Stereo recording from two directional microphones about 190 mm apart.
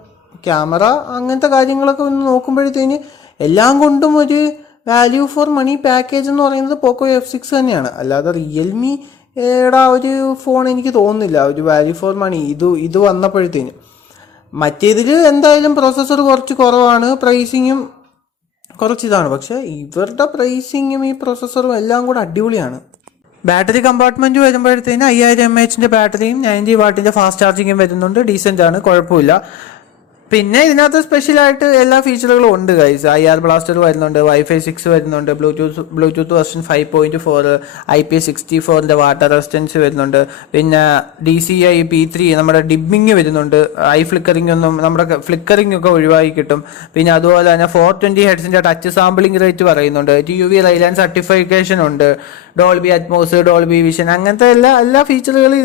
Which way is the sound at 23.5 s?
40° left (ahead or behind).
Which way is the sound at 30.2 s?
55° left (ahead or behind).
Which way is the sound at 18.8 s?
20° left (ahead or behind).